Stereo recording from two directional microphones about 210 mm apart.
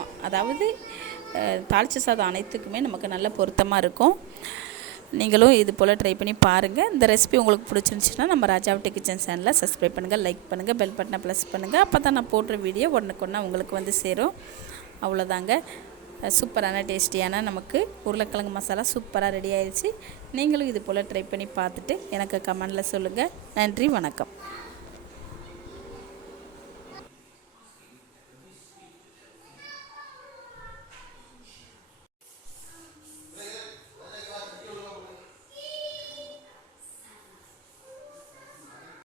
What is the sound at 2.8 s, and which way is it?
Speech, 40° right (ahead or behind).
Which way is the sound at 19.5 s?
55° right (ahead or behind).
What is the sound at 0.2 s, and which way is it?
A woman's voice, 50° right (ahead or behind).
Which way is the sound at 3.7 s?
60° right (ahead or behind).